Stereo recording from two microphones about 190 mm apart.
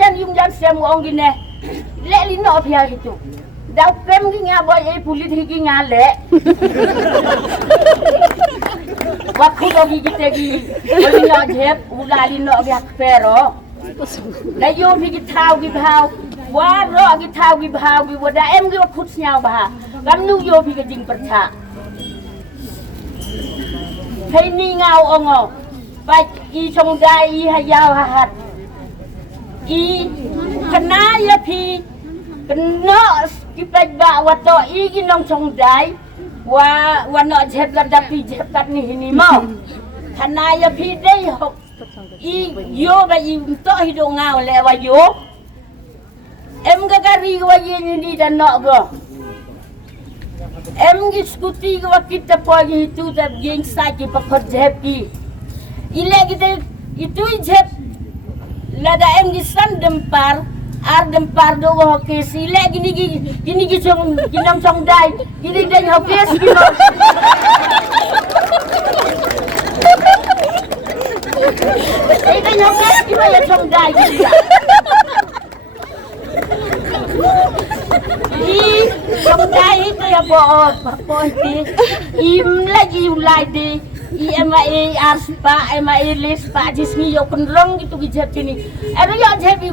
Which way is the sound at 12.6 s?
20° right (ahead or behind).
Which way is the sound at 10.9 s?
5° right (ahead or behind).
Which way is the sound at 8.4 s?
5° right (ahead or behind).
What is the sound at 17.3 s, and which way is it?
Speech, 20° right (ahead or behind).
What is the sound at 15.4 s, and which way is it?
Speech, 20° right (ahead or behind).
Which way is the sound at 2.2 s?
15° right (ahead or behind).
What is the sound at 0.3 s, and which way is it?
Speech, 15° right (ahead or behind).